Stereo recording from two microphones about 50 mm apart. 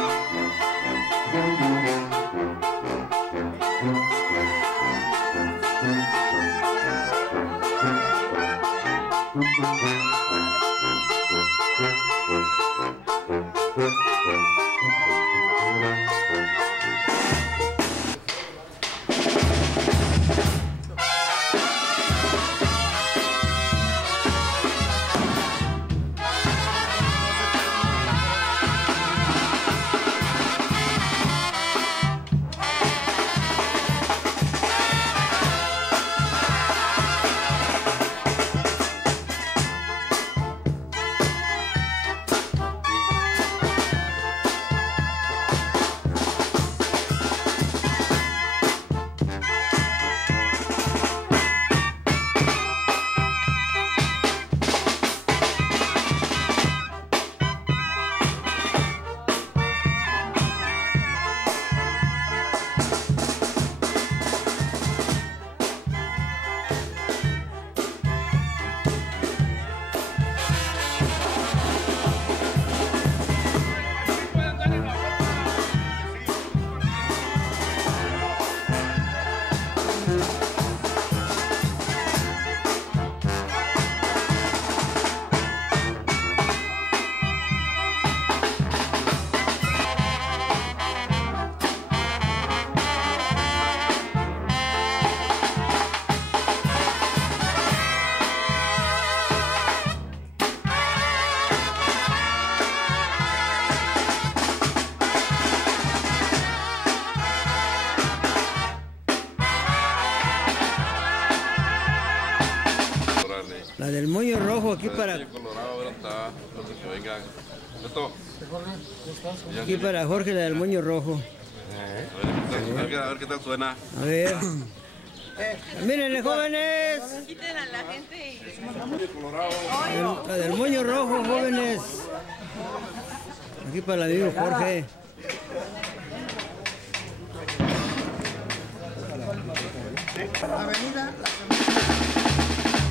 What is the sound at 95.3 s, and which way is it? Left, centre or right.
Music, centre.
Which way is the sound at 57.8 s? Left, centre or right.
Right.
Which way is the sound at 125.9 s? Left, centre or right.
Centre.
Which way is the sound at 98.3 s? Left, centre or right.
Left.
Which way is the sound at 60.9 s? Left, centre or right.
Right.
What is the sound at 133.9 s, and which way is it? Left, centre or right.
Speech, centre.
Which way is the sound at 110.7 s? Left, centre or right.
Left.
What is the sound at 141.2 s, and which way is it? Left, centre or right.
Music, centre.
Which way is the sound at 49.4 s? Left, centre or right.
Left.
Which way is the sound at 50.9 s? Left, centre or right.
Left.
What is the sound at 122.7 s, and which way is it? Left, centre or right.
Speech, centre.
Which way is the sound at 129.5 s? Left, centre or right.
Centre.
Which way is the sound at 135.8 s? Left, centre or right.
Left.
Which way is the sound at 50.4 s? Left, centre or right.
Left.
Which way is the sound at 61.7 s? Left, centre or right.
Right.